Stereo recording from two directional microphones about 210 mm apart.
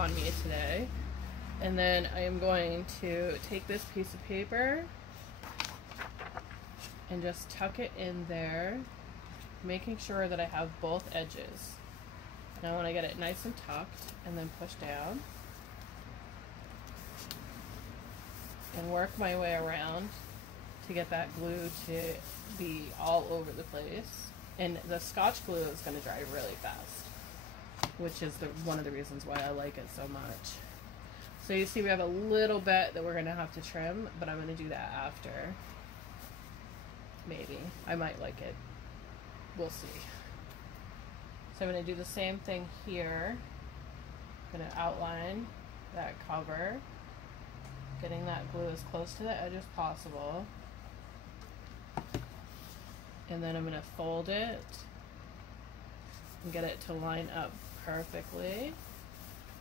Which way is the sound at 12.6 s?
40° right (ahead or behind).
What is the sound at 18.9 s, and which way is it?
Speech, 40° right (ahead or behind).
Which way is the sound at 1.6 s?
40° right (ahead or behind).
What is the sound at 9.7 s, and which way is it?
Speech, 40° right (ahead or behind).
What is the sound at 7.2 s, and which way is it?
Speech, 40° right (ahead or behind).